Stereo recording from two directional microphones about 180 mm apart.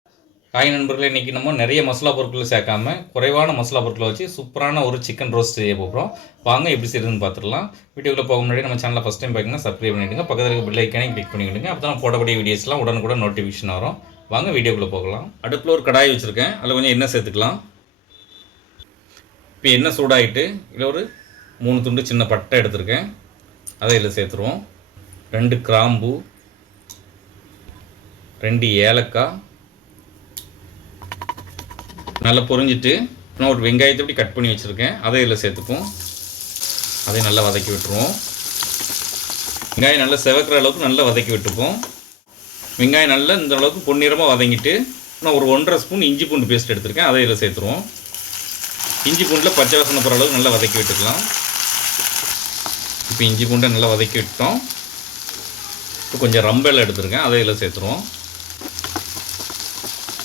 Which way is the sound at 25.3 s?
55° right (ahead or behind).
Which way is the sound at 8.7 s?
40° left (ahead or behind).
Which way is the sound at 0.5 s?
40° left (ahead or behind).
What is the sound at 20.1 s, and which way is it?
Speech, 55° right (ahead or behind).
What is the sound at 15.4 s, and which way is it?
Speech, 50° left (ahead or behind).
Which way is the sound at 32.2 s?
50° left (ahead or behind).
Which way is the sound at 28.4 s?
55° right (ahead or behind).